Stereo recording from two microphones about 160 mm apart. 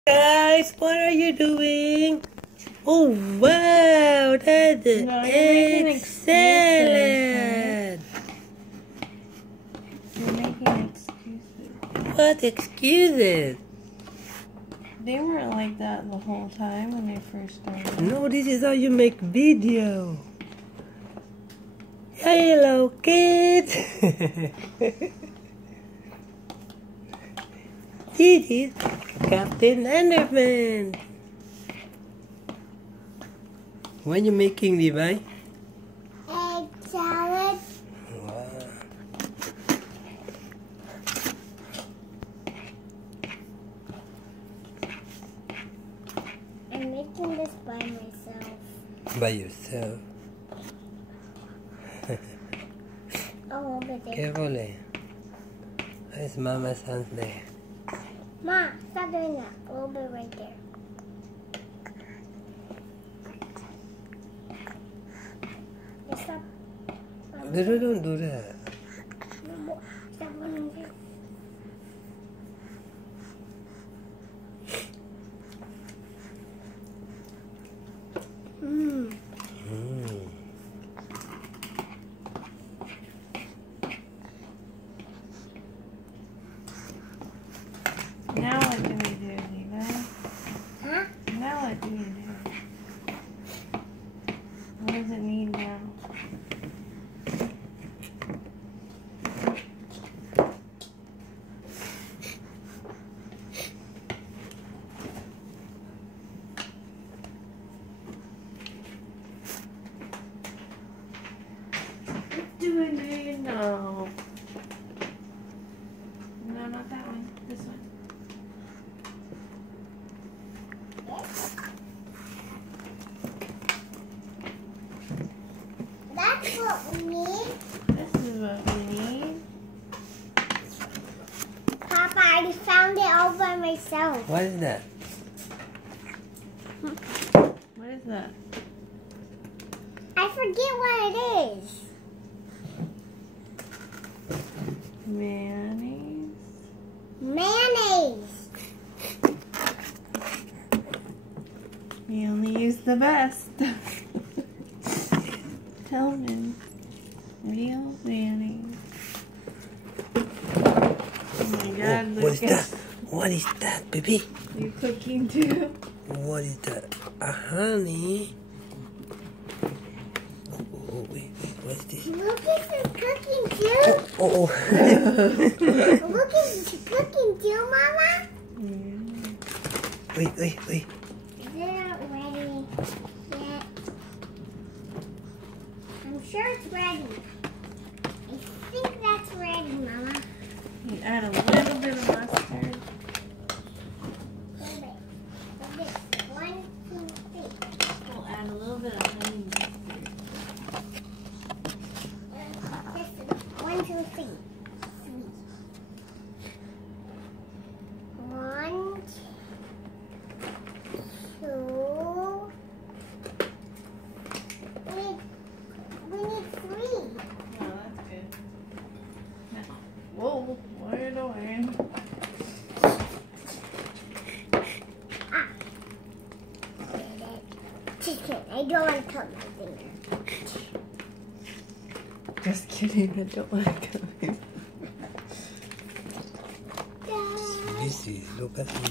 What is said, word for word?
Guys, what are you doing? Oh wow, that's no, excellent. You're making excuses. What excuses? They weren't like that the whole time when they first started. No, this is how you make video. Hello, kids. This is Captain Enderman. What are you making, Levi? Egg salad. Wow. I'm making this by myself. By yourself? Oh, but carefully. There's Mama's hands there. Ma, stop doing that. A little bit right there. Hey, stop. Um, no, don't do that. No, stop running there. Mmm. Mmm. Now what do we do, Levi? Huh? Now what do we do? What does it need now? What do we do now? No, not that one. This one. That's what we need. This is what we need. Papa, I just found it all by myself. What is that? What is that? I forget what it is. Mayonnaise. Mayonnaise. We only use the best. Hellman. Real mayonnaise. Oh my god, oh, what is that? What is that, baby? You cooking too? What is that? Uh, honey. Oh, oh, wait, wait, what is this? Lucas is cooking too? Oh, oh, oh. Lucas is cooking too, Mama? Mm. Wait, wait, wait. They're not ready yet. I'm sure it's ready. I think that's ready, Mama. You add a little bit of mustard. Hold it. Hold it. One, two, three. We'll add a little bit of honey mustard. Just one, two, three. One, two. We need, we need three. Oh, that's good. Now, whoa, what are you doing? Ah. Just kidding. I don't want to cut my finger. Just kidding. I don't want to cut my finger. This is Lucas.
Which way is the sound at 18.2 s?
10° left (ahead or behind).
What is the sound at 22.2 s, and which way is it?
Speech, 10° left (ahead or behind).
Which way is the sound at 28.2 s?
10° left (ahead or behind).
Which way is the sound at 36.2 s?
20° left (ahead or behind).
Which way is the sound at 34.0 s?
5° left (ahead or behind).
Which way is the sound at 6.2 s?
5° right (ahead or behind).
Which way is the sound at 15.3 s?
50° left (ahead or behind).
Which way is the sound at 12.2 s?
10° left (ahead or behind).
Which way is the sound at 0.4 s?
5° right (ahead or behind).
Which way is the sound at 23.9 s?
15° left (ahead or behind).